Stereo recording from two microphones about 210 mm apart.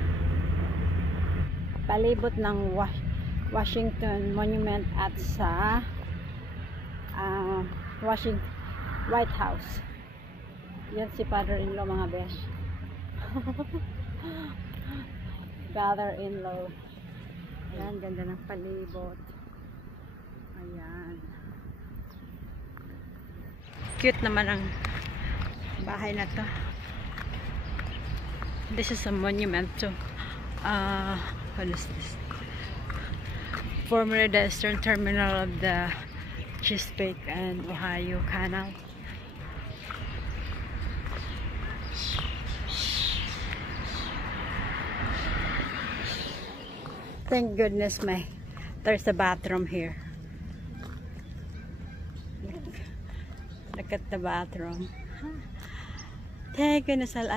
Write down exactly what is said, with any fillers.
palibot ng Washington Monument at sa uh, Washington White House. Yan si father-in-law, mga besh. Father-in-law. Ayan, ganda ng palibot. Ayan. Cute naman ang bahay na to. This is a monument to uh, what is this? Former the eastern terminal of the Chesapeake and Ohio Canal. Thank goodness my there's a bathroom here. Look, look at the bathroom. Thank goodness.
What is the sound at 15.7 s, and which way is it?
Speech, 15° right (ahead or behind).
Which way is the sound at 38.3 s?
15° right (ahead or behind).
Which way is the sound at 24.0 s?
5° right (ahead or behind).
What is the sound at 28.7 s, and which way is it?
Speech, 10° right (ahead or behind).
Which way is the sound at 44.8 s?
65° right (ahead or behind).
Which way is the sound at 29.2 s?
Centre (ahead or behind).